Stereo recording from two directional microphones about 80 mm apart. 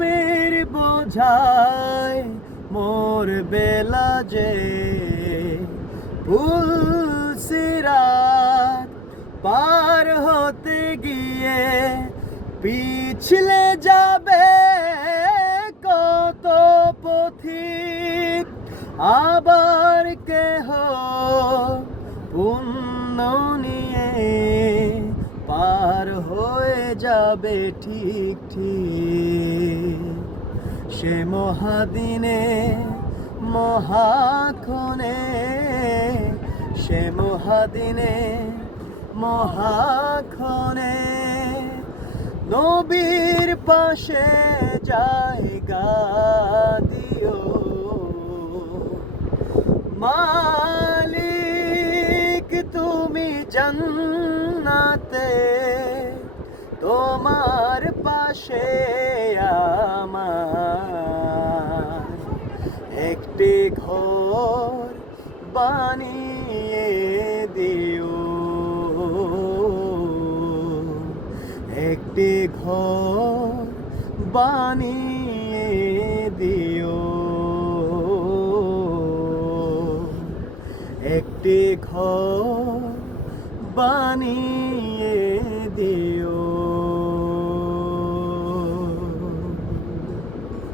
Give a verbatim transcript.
পের বোঝায় মোর বেলা যে পুলসিরাত পার হতে গিয়ে পিছলে যাবে কত পথিক, আবার কেহ পুণ্য নিয়ে পার হয়ে যাবে ঠিক ঠিক। সে মহাদিনে মহাক্ষণে, সে মহাদিনে মহাক্ষণে নবীর পাশে জায়গা দিও মালিক, তুমি জান্নাতে তোমার পাশে আমার একটি ঘর বানিয়ে দিও, একটি ঘর বানিয়ে দিও, একটি ঘর বানিয়ে দিও।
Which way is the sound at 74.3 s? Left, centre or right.
Left.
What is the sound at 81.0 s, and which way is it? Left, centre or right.
Mantra, left.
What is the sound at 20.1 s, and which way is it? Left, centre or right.
Music, left.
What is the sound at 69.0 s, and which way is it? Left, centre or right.
Music, left.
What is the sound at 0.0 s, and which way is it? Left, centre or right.
Music, left.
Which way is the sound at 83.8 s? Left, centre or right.
Left.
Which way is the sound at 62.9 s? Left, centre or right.
Left.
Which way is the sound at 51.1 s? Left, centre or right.
Left.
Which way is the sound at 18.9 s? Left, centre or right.
Left.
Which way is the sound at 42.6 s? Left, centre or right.
Left.